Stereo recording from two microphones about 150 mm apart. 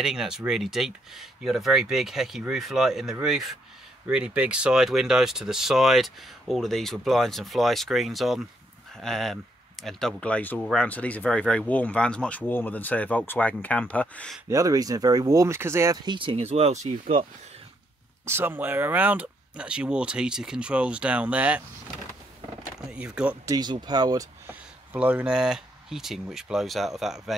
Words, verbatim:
That's really deep. You got a very big Heki roof light in the roof, really big side windows to the side. All of these with blinds and fly screens on, um, and double glazed all around. So these are very very warm vans, much warmer than say a Volkswagen camper. The other reason they're very warm is because they have heating as well. So you've got somewhere around, that's your water heater controls down there. You've got diesel powered blown air heating which blows out of that vent.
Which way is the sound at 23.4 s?
25° right (ahead or behind).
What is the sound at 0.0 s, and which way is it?
Speech, 5° right (ahead or behind).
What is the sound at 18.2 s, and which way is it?
Speech, 15° right (ahead or behind).